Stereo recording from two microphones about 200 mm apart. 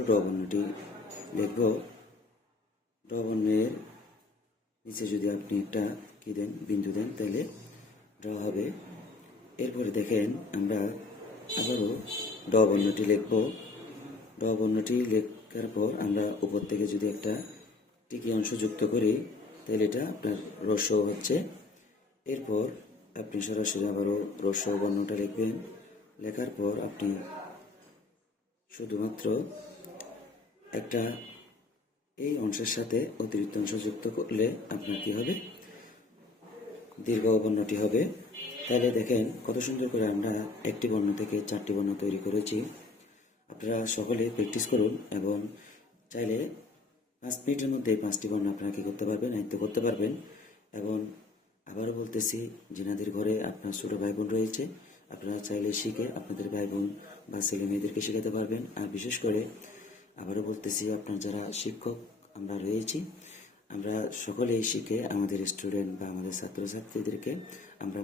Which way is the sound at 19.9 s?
45° left (ahead or behind).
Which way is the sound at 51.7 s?
40° left (ahead or behind).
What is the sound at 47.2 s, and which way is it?
Speech, 40° left (ahead or behind).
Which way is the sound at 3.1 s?
45° left (ahead or behind).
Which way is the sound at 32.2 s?
40° left (ahead or behind).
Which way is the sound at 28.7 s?
45° left (ahead or behind).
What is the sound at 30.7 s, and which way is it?
Speech, 45° left (ahead or behind).